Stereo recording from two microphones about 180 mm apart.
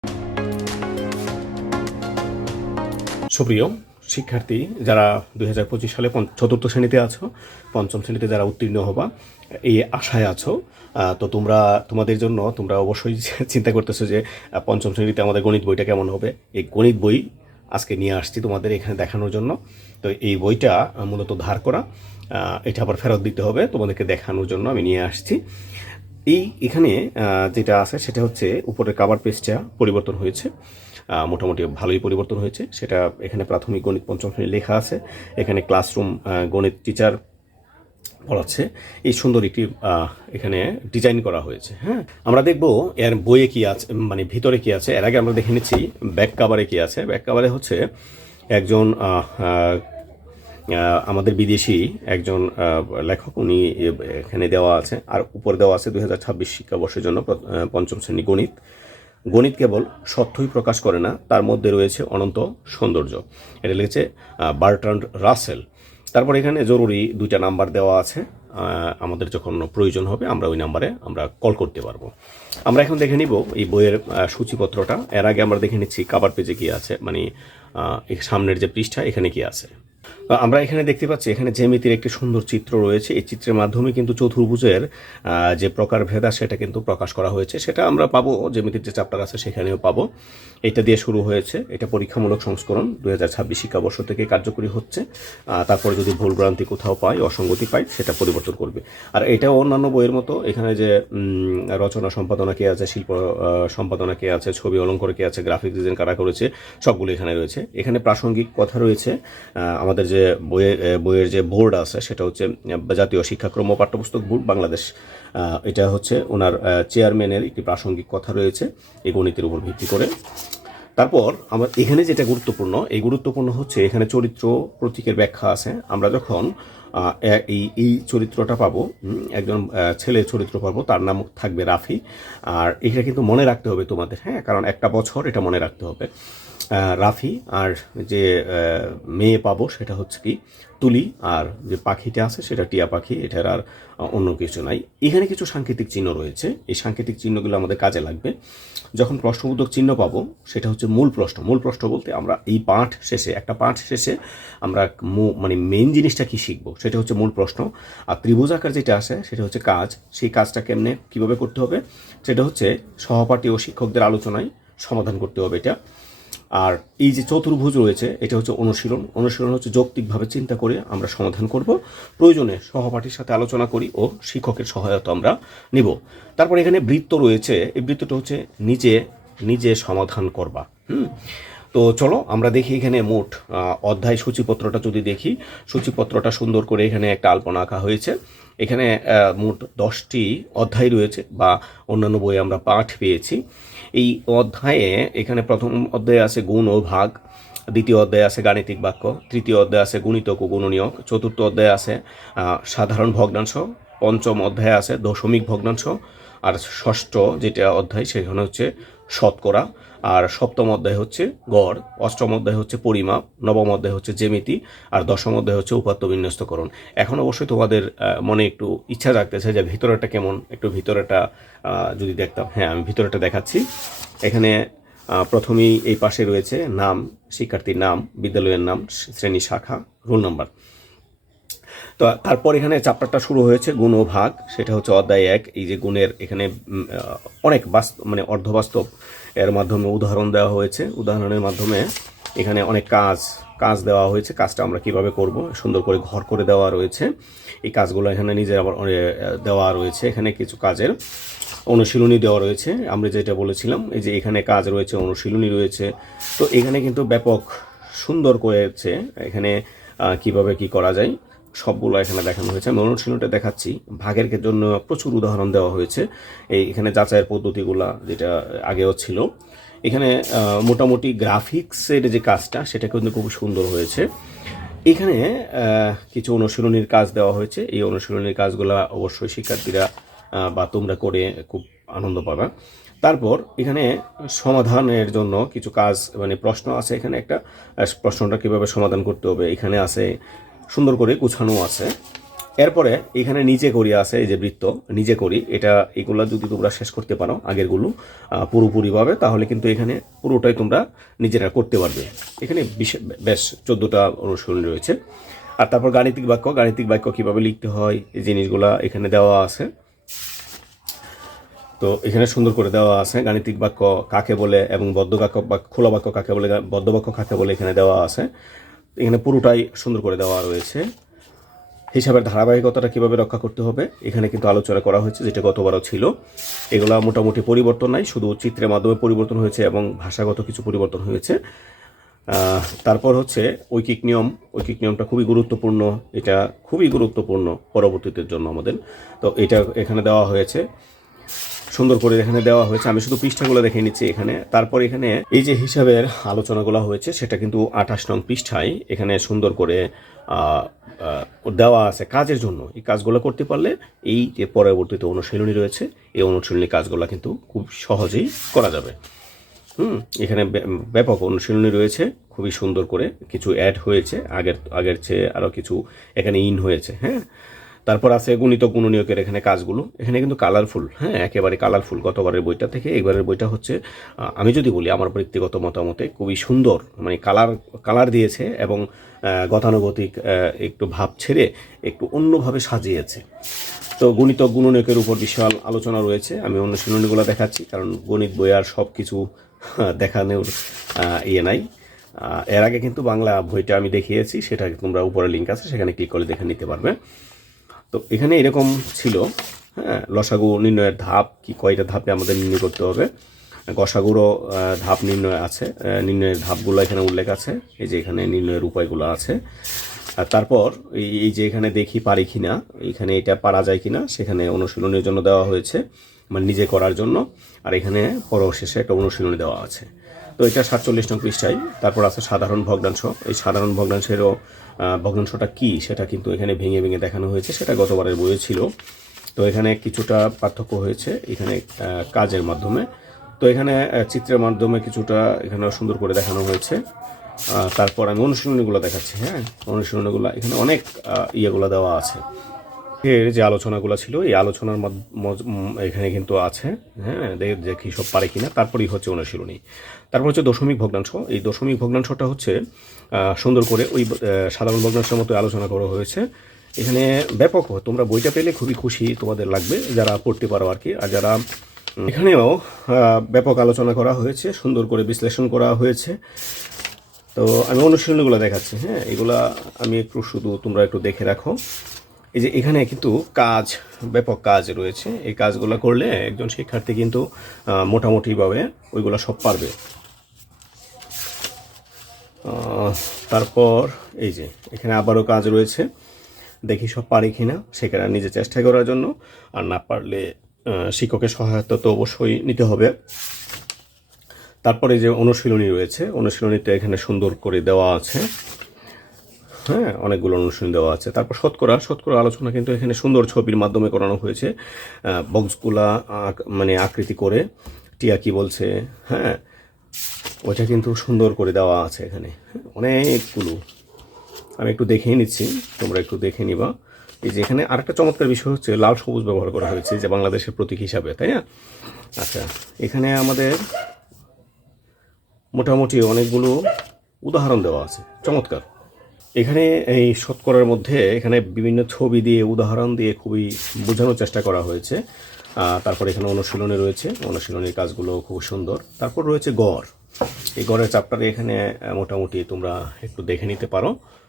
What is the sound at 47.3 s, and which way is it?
Speech, 10° left (ahead or behind).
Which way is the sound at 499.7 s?
15° left (ahead or behind).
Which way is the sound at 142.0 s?
20° left (ahead or behind).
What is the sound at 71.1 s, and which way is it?
Speech, 5° left (ahead or behind).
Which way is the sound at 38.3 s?
15° left (ahead or behind).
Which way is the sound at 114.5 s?
15° left (ahead or behind).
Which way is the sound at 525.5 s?
20° left (ahead or behind).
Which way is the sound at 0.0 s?
Centre (ahead or behind).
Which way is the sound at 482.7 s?
20° left (ahead or behind).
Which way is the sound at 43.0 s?
Centre (ahead or behind).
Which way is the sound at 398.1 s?
20° left (ahead or behind).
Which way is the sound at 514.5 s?
15° left (ahead or behind).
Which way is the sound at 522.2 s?
15° left (ahead or behind).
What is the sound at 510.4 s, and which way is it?
Speech, 25° left (ahead or behind).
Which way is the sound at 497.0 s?
5° left (ahead or behind).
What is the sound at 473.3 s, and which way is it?
Speech, centre (ahead or behind).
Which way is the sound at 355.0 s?
5° left (ahead or behind).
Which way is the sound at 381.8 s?
15° left (ahead or behind).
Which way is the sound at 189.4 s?
5° left (ahead or behind).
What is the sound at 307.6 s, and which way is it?
Speech, 10° left (ahead or behind).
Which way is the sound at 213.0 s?
Centre (ahead or behind).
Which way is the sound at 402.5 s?
20° left (ahead or behind).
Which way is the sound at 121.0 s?
20° left (ahead or behind).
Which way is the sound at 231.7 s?
10° left (ahead or behind).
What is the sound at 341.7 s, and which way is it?
Speech, 20° left (ahead or behind).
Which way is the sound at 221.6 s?
15° left (ahead or behind).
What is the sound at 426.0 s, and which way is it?
Speech, 25° left (ahead or behind).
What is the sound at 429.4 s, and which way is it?
Speech, 20° left (ahead or behind).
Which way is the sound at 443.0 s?
5° right (ahead or behind).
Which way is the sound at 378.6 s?
15° left (ahead or behind).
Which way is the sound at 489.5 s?
Centre (ahead or behind).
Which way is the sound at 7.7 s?
10° left (ahead or behind).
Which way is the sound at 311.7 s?
20° left (ahead or behind).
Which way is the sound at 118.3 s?
20° left (ahead or behind).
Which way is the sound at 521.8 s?
10° left (ahead or behind).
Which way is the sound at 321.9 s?
20° left (ahead or behind).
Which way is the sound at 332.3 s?
15° left (ahead or behind).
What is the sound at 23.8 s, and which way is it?
Speech, 5° left (ahead or behind).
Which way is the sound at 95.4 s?
15° left (ahead or behind).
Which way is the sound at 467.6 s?
20° left (ahead or behind).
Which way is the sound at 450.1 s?
5° left (ahead or behind).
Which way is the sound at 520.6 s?
5° left (ahead or behind).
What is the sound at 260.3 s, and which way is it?
Speech, 20° left (ahead or behind).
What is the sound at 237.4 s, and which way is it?
Speech, 10° left (ahead or behind).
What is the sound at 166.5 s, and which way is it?
Speech, 20° left (ahead or behind).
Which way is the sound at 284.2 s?
20° left (ahead or behind).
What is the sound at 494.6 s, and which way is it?
Speech, 15° left (ahead or behind).